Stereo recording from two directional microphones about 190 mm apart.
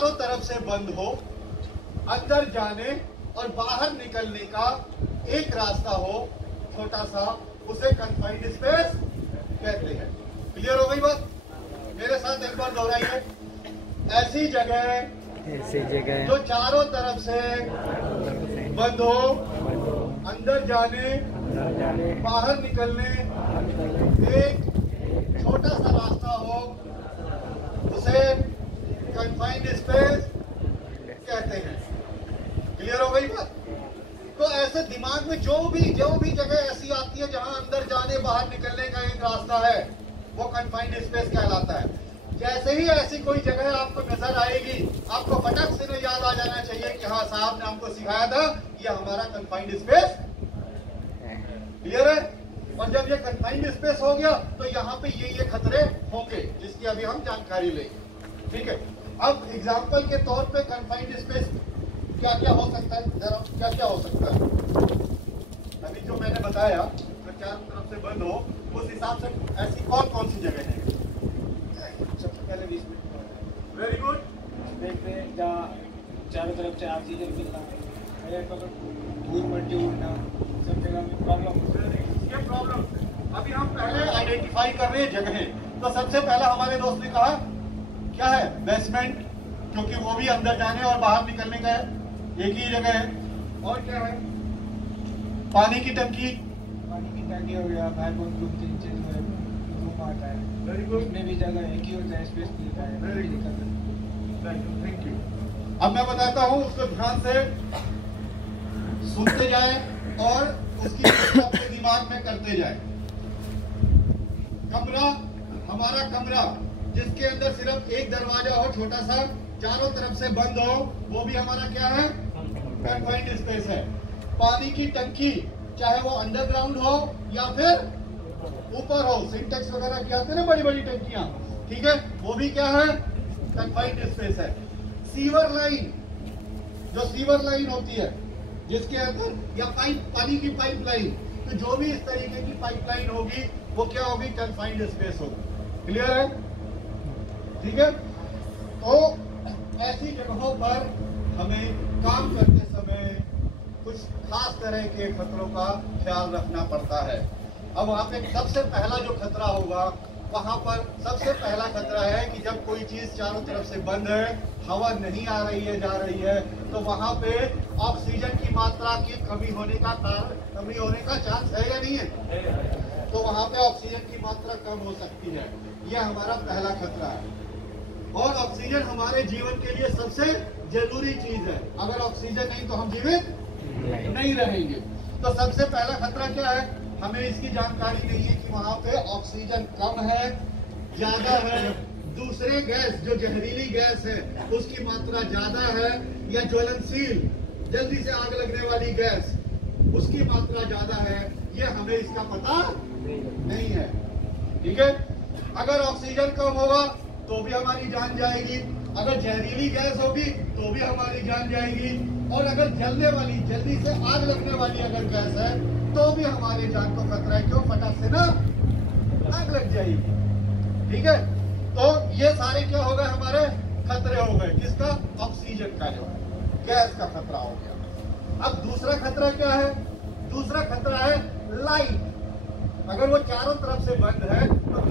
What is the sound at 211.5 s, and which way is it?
A man's voice, 45° left (ahead or behind).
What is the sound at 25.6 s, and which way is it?
Wind noise, centre (ahead or behind).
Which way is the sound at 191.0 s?
40° right (ahead or behind).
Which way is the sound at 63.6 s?
10° left (ahead or behind).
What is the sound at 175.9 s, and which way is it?
Speech, 25° left (ahead or behind).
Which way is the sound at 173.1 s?
25° left (ahead or behind).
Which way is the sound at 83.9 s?
5° right (ahead or behind).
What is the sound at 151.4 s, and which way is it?
A man's voice, 35° left (ahead or behind).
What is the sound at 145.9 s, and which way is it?
A man's voice, 10° left (ahead or behind).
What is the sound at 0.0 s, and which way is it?
A man's voice, centre (ahead or behind).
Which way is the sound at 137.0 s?
20° right (ahead or behind).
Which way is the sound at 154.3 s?
15° left (ahead or behind).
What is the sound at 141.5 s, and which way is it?
Speech, 20° right (ahead or behind).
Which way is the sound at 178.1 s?
35° left (ahead or behind).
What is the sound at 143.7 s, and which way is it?
Speech, centre (ahead or behind).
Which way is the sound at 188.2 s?
20° right (ahead or behind).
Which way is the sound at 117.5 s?
55° left (ahead or behind).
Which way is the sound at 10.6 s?
Centre (ahead or behind).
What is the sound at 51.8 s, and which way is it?
A man's voice, 5° right (ahead or behind).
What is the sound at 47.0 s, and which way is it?
A man's voice, centre (ahead or behind).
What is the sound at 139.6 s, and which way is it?
Speech, 45° right (ahead or behind).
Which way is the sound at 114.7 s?
40° left (ahead or behind).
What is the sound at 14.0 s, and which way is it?
Speech, centre (ahead or behind).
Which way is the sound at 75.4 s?
5° left (ahead or behind).